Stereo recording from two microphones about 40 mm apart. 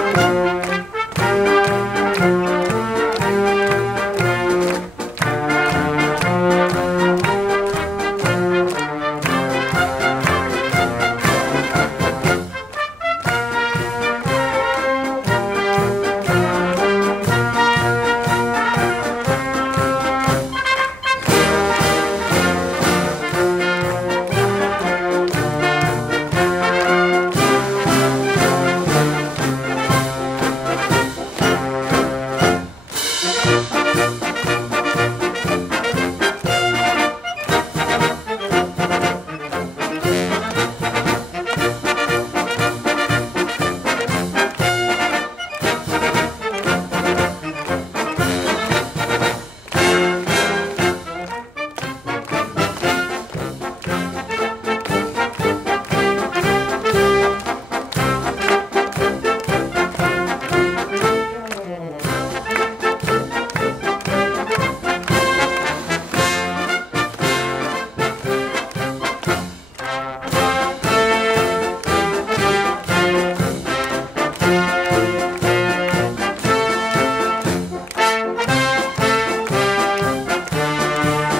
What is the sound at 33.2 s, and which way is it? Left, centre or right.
Music, centre.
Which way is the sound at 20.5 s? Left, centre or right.
Centre.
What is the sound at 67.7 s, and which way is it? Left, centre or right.
Music, centre.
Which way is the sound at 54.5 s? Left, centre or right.
Centre.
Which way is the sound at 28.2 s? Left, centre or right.
Centre.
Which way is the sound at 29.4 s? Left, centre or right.
Centre.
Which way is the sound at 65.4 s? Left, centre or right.
Centre.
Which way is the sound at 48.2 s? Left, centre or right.
Centre.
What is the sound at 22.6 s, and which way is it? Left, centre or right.
Music, right.